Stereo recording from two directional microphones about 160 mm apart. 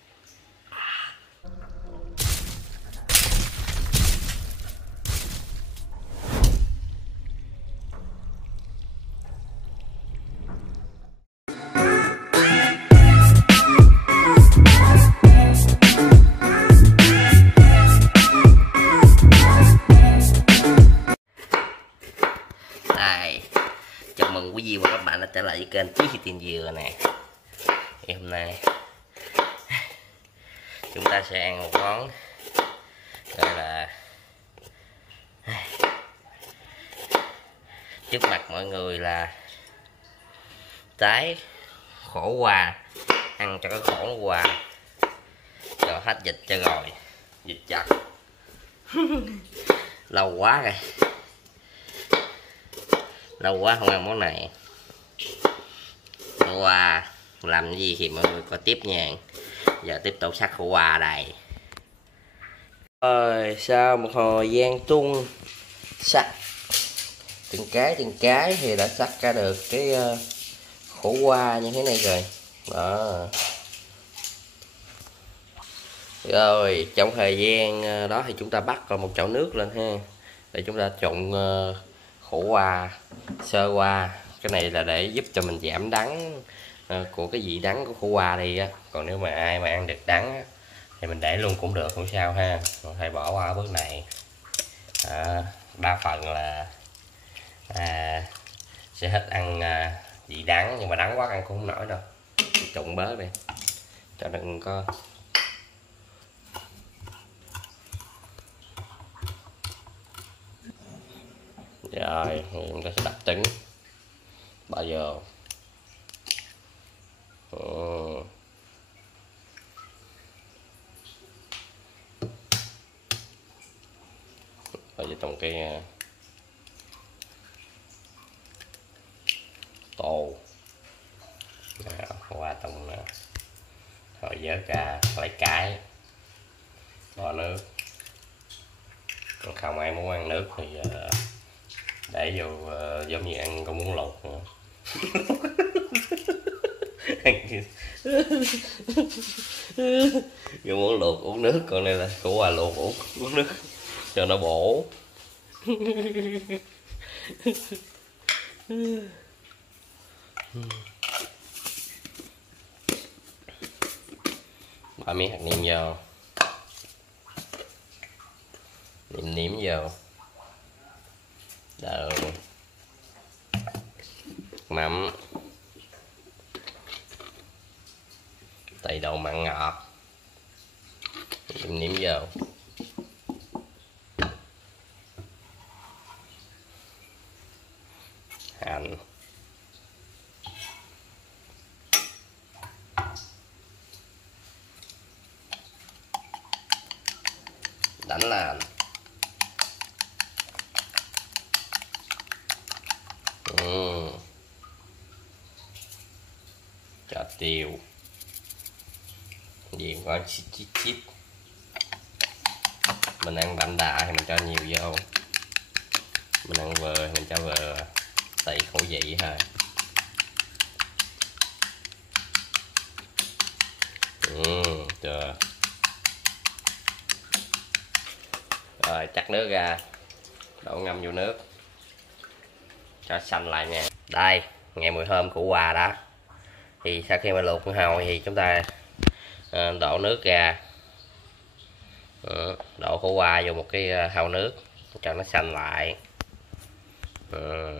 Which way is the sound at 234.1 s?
10° right (ahead or behind).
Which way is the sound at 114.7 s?
10° right (ahead or behind).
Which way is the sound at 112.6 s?
10° right (ahead or behind).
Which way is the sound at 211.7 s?
15° right (ahead or behind).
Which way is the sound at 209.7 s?
10° left (ahead or behind).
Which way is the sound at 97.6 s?
5° left (ahead or behind).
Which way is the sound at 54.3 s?
10° right (ahead or behind).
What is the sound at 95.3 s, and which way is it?
Speech, 10° right (ahead or behind).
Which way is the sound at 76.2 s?
5° right (ahead or behind).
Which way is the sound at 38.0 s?
Centre (ahead or behind).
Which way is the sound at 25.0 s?
10° left (ahead or behind).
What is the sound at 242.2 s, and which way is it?
Speech, 10° right (ahead or behind).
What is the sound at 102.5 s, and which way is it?
Speech, 10° right (ahead or behind).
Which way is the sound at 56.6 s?
45° left (ahead or behind).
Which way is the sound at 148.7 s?
10° right (ahead or behind).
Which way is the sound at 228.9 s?
10° left (ahead or behind).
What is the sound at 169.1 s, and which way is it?
Speech, 5° left (ahead or behind).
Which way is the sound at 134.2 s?
Centre (ahead or behind).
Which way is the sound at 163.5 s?
5° right (ahead or behind).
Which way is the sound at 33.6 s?
Centre (ahead or behind).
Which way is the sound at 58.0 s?
35° left (ahead or behind).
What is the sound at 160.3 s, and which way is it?
Cutlery, 15° left (ahead or behind).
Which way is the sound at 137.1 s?
Centre (ahead or behind).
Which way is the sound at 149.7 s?
Centre (ahead or behind).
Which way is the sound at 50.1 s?
55° left (ahead or behind).